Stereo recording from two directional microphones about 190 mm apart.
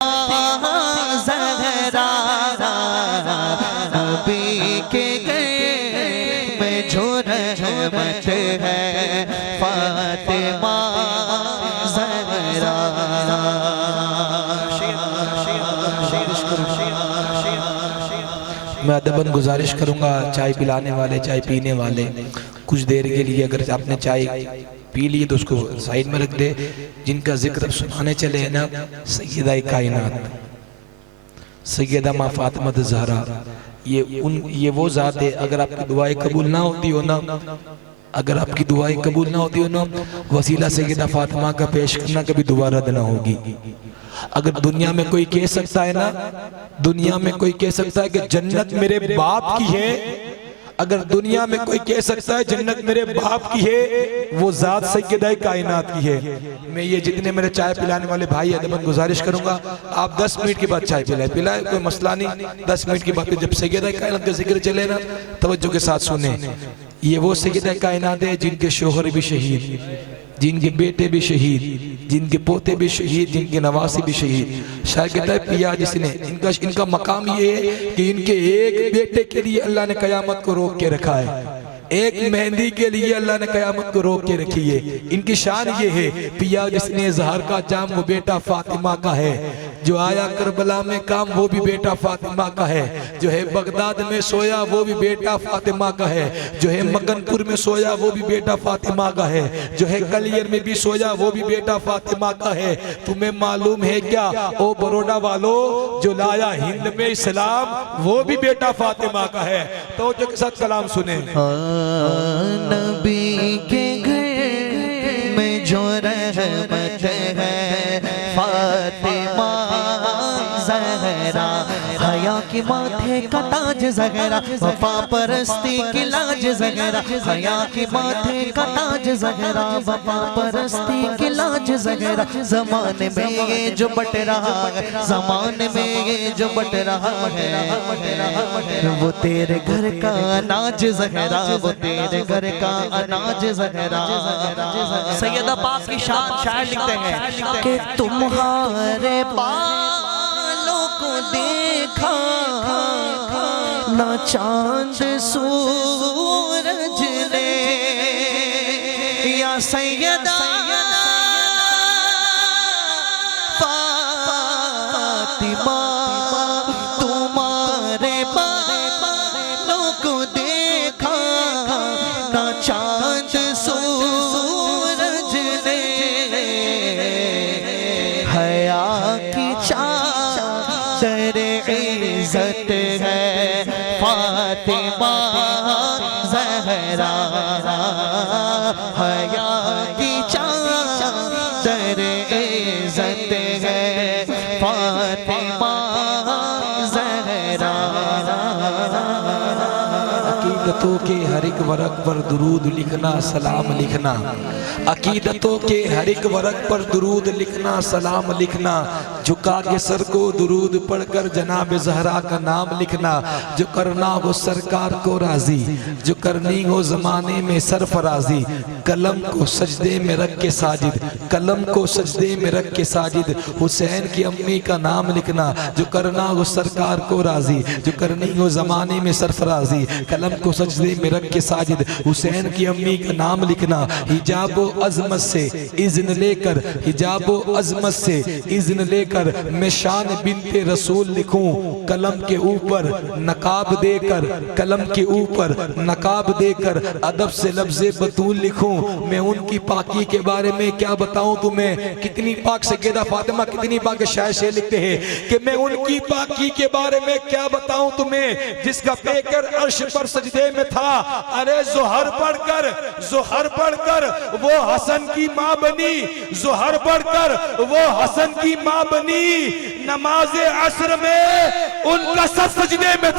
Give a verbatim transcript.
ज़हरा नबी के घर में जो रहमत है फातिमा ज़हरा। मैं अदबन गुजारिश करूँगा चाय पिलाने वाले चाय पीने वाले कुछ देर के लिए अगर आपने चाय पी लिए तो उसको साइड में रख दे। जिनका जिक्र सुनाने चले हैं ना, सैयदा कायनात सैयदा माँ फातिमा ज़हरा, ये उन ये वो ज़ात है अगर आपकी दुआएं कबूल ना होती हो ना अगर आपकी दुआएं कबूल ना होती हो ना वसीला सैयदा फातिमा का पेश करना कभी दुआ रद्द ना होगी। अगर दुनिया में कोई कह सकता है ना दुनिया में कोई कह सकता है कि जन्नत मेरे बाप की है, अगर दुनिया में कोई कह सकता है जन्नत मेरे बाप की है, वो ज़ात सैयदा कायनात की है। मैं ये जितने मेरे चाय पिलाने वाले भाई अदबन गुजारिश करूंगा आप दस मिनट के बाद चाय पिलाए पिलाए कोई मसला नहीं। दस मिनट के बाद जब सैयदा कायनात का जिक्र चले ना तवज्जो के साथ सुने। ये वो सैयदा कायनात है जिनके शोहर भी शहीद, जिनके बेटे भी शहीद, जिनके पोते भी शहीद, जिनके नवासी भी शहीद। शायद कहता है पिया जिसने इनका इनका मकाम ये है कि इनके एक बेटे के लिए अल्लाह ने कयामत को रोक के रखा है, एक मेहंदी के लिए अल्लाह ने कयामत को रोक के रखी है। इनकी शान ये है पिया जिसने ज़हर का जाम वो बेटा फातिमा का है, जो आया करबला में काम वो भी बेटा फातिमा का है, जो है बगदाद में सोया वो भी बेटा फातिमा का है, जो है मगनपुर में सोया वो भी बेटा फातिमा का है, जो है कलियर में भी सोया वो भी बेटा फातिमा का है। तुम्हें मालूम है क्या ओ बरोडा वालों, जो लाया हिंद में इस्लाम वो भी बेटा फातिमा का है। तो जो के साथ कलाम सुने। नबी के घर में जो रहमत है फातिमा ज़हरा, हया की माथे का ताज ज़हरा, वफा परस्ती की लाज ज़हरा, हया की माथे का ताज ज़हरा, वफा परस्ती की लाज ज़हरा। ज़माने में ये जो बट रहा है, ज़माने में ये जो बट रहा है, वो तेरे घर का अनाज ज़हरा, वो तेरे घर का अनाज ज़हरा। सैयदा पाक की शान शायर लिखते हैं कि तुम्हारे बालों को देखा ना चांद सूरज ने, या सैयदा फातिमा तुम्हारे बालों को देखा ना चांद सूरज ने, हया की चादर इज़्ज़त है फातिमा ज़हरा, हया की चादर इज़्ज़त है फातिमा ज़हरा। अकीदतों के हर एक वर्क पर दुरूद लिखना सलाम लिखना, अकीदतों के हर एक वर्क पर दुरूद लिखना सलाम लिखना, झुका के सर को दुरूद पढ़कर जनाब ज़हरा का नाम लिखना। जो करना हो सरकार को राजी, जो करनी हो ज़माने में सरफराजी, कलम को सजदे में रख के साजिद, कलम को सजदे में रख के साजिद, हुसैन की अम्मी का नाम लिखना। जो करना हो सरकार को राजी, जो करनी हो ज़माने में सरफराजी, कलम को सजदे में रख के साजिद, हुसैन की अम्मी का नाम लिखना। हिजाबो अज़मत से इज़्न लेकर, हिजाबो अज़मत से इज़्न लेकर मैं शान बिन्ते रसूल लिखूं, कलम के ऊपर नकाब देकर, कलम के ऊपर नकाब देकर अदब से लफ्ज़े बतूल लिखूं। मैं उनकी पाकी के बारे में क्या बताऊं तुम्हें, कितनी पाक सैयदा फातिमा कितनी पाक। शायर शेर लिखते हैं कि मैं उनकी पाकी के बारे में क्या बताऊं तुम्हें, जिसका पैकर अर्श पर सजदे में था। अरे ज़ोहर पढ़कर, ज़ोहर पढ़कर वो हसन की माँ बनी, ज़ोहर पढ़कर वो हसन की माँ बनी, नमाज़े असर में उनका सर सजदे में था।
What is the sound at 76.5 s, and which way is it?
A man's voice, 10° right (ahead or behind).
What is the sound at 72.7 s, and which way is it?
A man's voice, 10° right (ahead or behind).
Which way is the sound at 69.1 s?
10° right (ahead or behind).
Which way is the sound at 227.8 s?
30° right (ahead or behind).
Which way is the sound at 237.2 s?
25° right (ahead or behind).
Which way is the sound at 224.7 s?
30° right (ahead or behind).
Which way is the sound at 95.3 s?
25° right (ahead or behind).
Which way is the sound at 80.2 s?
30° right (ahead or behind).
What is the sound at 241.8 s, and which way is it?
A man's voice, 25° right (ahead or behind).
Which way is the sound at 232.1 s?
15° right (ahead or behind).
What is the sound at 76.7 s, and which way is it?
A man's voice, 30° right (ahead or behind).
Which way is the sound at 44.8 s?
15° right (ahead or behind).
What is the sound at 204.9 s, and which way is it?
Music, 20° right (ahead or behind).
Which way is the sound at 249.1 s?
20° right (ahead or behind).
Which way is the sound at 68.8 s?
30° right (ahead or behind).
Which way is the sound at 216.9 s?
25° right (ahead or behind).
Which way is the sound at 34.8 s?
25° right (ahead or behind).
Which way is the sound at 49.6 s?
15° right (ahead or behind).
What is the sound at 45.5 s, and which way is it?
A man's voice, 25° right (ahead or behind).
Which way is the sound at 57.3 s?
25° right (ahead or behind).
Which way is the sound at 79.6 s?
20° right (ahead or behind).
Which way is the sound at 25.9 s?
15° right (ahead or behind).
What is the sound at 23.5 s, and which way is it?
A man's voice, 25° right (ahead or behind).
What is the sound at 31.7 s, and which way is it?
A man's voice, 25° right (ahead or behind).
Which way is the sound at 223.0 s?
35° right (ahead or behind).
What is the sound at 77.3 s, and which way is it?
A man's voice, 15° right (ahead or behind).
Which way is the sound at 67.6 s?
25° right (ahead or behind).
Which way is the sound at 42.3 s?
30° right (ahead or behind).